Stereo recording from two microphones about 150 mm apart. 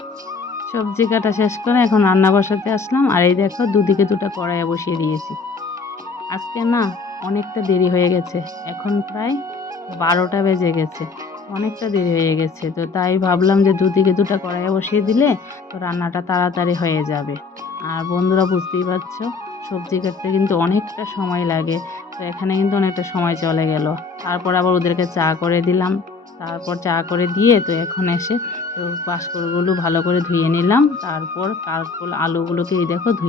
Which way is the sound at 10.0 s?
20° left (ahead or behind).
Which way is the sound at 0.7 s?
15° left (ahead or behind).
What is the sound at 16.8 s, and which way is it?
Speech, 20° left (ahead or behind).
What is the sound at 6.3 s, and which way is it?
Speech, 25° left (ahead or behind).